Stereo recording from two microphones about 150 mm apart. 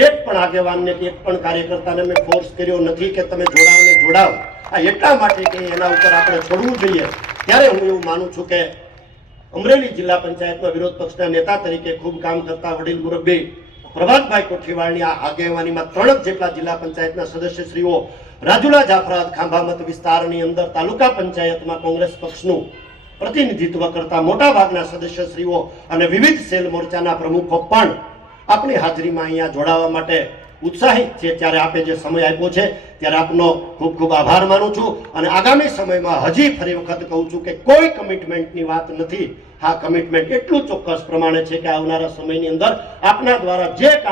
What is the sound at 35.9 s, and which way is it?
A man's voice, 55° left (ahead or behind).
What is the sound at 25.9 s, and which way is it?
A man's voice, 50° left (ahead or behind).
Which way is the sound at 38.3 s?
50° left (ahead or behind).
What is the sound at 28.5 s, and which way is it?
A man's voice, 50° left (ahead or behind).